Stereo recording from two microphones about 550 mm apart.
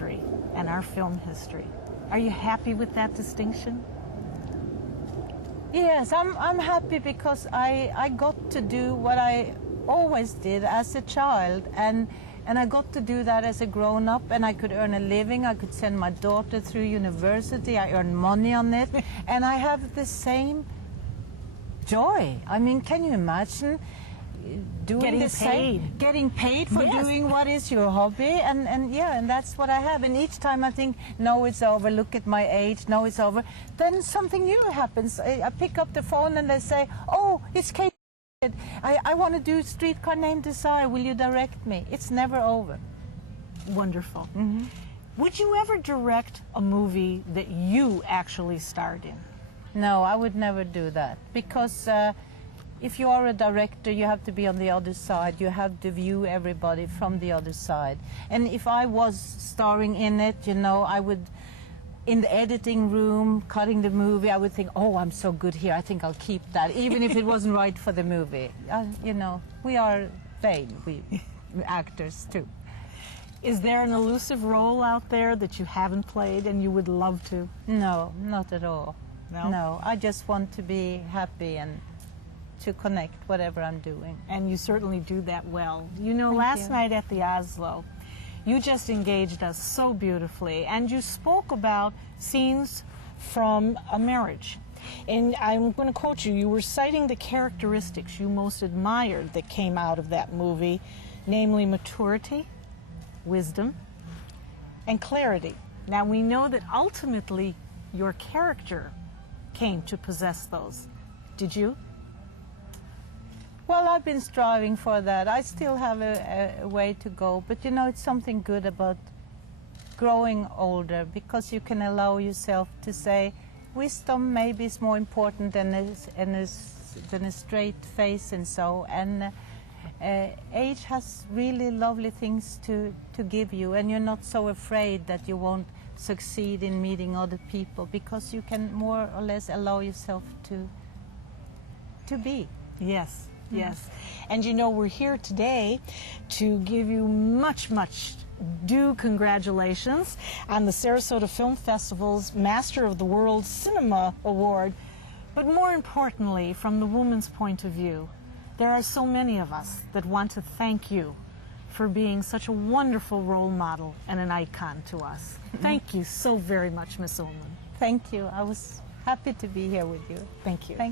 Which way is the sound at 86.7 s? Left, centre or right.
Left.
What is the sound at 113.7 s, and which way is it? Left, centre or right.
Speech, right.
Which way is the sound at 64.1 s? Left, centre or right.
Right.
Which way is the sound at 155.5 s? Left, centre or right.
Left.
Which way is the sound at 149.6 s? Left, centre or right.
Left.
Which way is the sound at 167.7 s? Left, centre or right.
Right.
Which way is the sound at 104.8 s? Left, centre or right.
Left.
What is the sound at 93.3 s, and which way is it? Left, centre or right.
Speech, left.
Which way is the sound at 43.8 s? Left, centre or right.
Left.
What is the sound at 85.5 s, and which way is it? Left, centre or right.
Speech, left.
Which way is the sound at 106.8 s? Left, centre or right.
Left.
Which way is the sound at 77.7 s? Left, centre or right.
Right.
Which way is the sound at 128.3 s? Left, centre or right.
Right.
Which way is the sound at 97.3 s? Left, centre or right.
Left.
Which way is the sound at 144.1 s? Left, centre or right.
Left.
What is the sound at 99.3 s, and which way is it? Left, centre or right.
Speech, left.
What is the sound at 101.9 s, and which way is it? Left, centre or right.
Speech, left.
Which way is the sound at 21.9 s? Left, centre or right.
Right.